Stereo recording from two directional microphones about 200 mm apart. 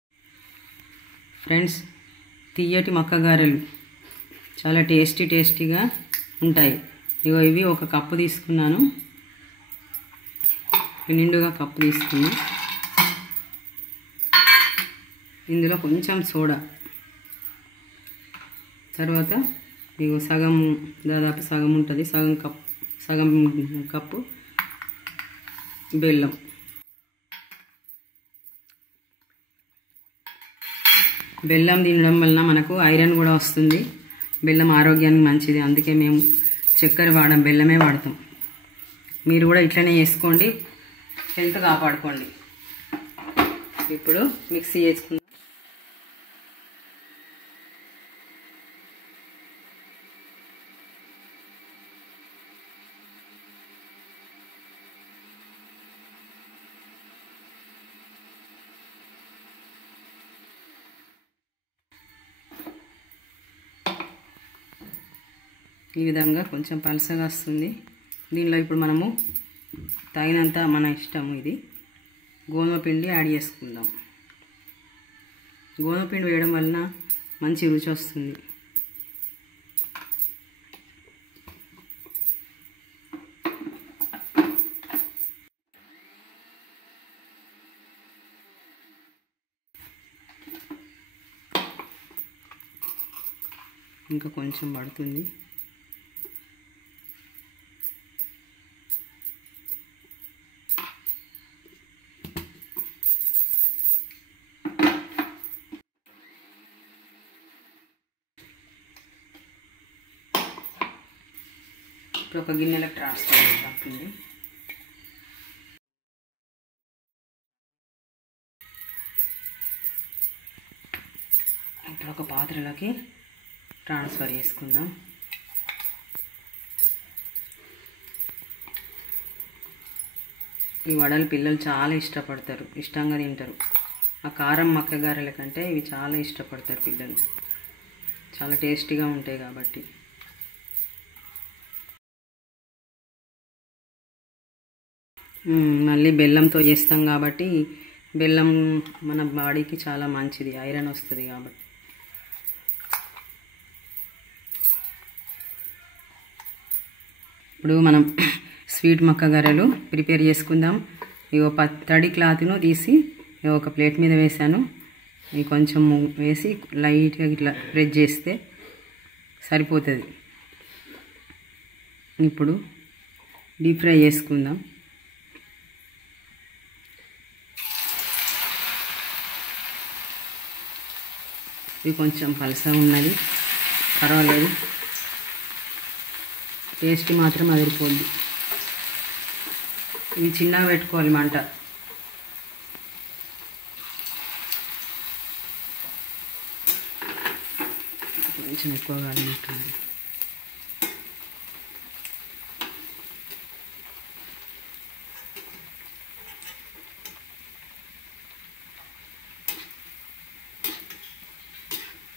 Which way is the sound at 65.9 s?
50° left (ahead or behind).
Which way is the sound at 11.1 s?
30° left (ahead or behind).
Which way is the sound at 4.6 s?
30° left (ahead or behind).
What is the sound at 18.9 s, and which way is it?
Speech, 40° left (ahead or behind).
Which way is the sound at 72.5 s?
45° left (ahead or behind).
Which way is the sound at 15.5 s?
40° left (ahead or behind).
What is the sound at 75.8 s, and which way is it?
Speech, 55° left (ahead or behind).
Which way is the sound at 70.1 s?
45° left (ahead or behind).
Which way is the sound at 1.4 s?
30° left (ahead or behind).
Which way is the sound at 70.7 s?
40° left (ahead or behind).